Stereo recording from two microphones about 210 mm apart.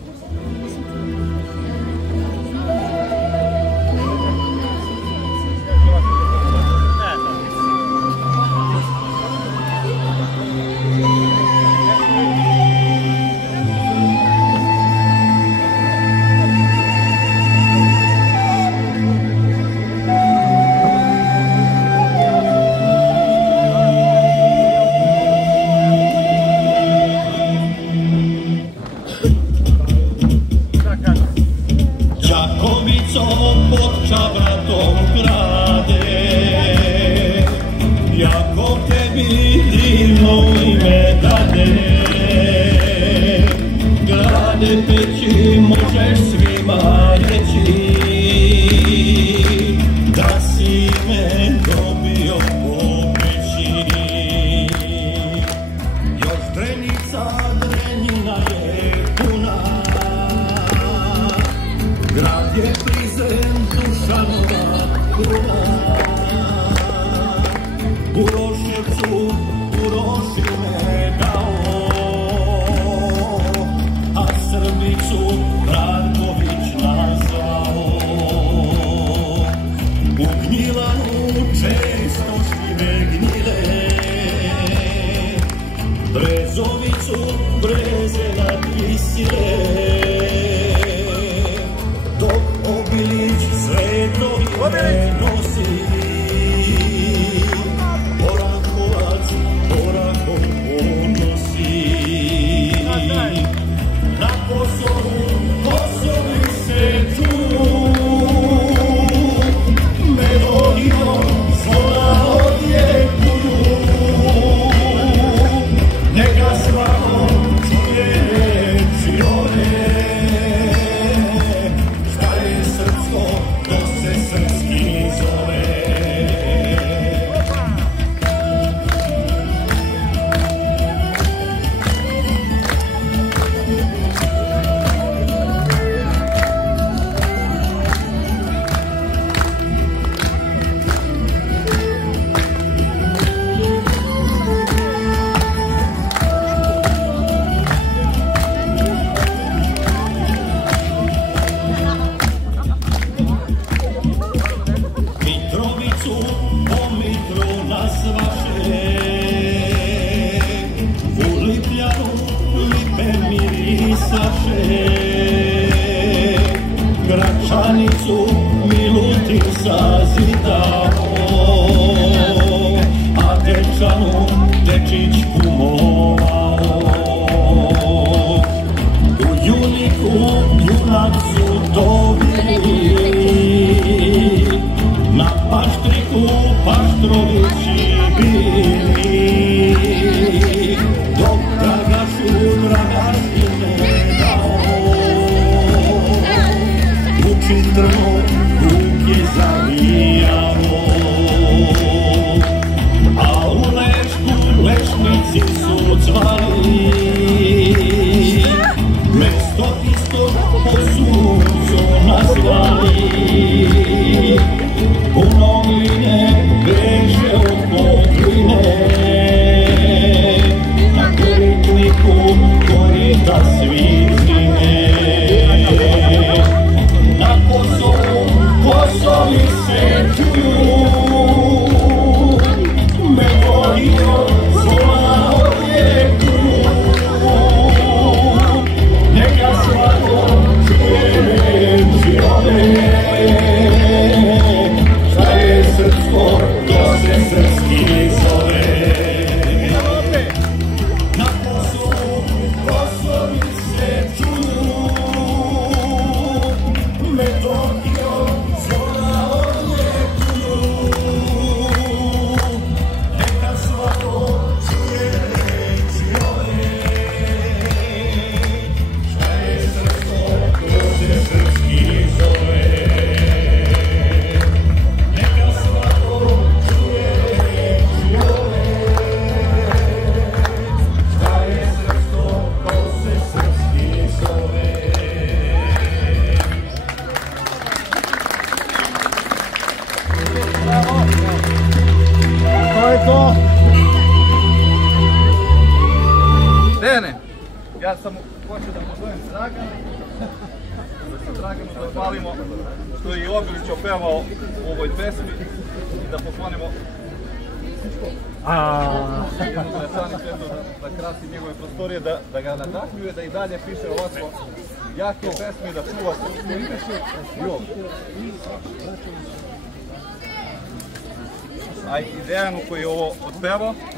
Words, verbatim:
Gračanicu Milutin sazidao, a Dečanu Dečić kumovao. U Juniku junak su dobili, na Paštriku Paštrovići bili, dok Dragašu Dragaški ne dao. Čindrno ruke zavijalo, a u Lešku lešnici su zvali, mesto isto po suncu nazvali. Puno gline beže oko gline, na koritniku korita svi zgine. Kosovi se čuju, Memorijo zla odjekuju, neka svako čuje živote, šta je srpsko, to se srpski zove. Na Kosovu Kosovi se čuju, Metohio ja sam hoću da pozovem Dragana, da se Draganu zahvalimo što je i Obilić opevao u ovoj pesmi i da poklonimo jednu značanicu da krasi njegove prostorije, da ga nadahljuje, da i dalje piše ovako jake pesme, da čuva srpsko ime i ovo. A i Dejanu koji je ovo otpevao,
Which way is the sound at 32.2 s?
35° left (ahead or behind).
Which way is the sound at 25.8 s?
35° left (ahead or behind).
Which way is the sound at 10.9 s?
30° left (ahead or behind).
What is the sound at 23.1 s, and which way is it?
Music, 25° left (ahead or behind).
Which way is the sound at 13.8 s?
25° left (ahead or behind).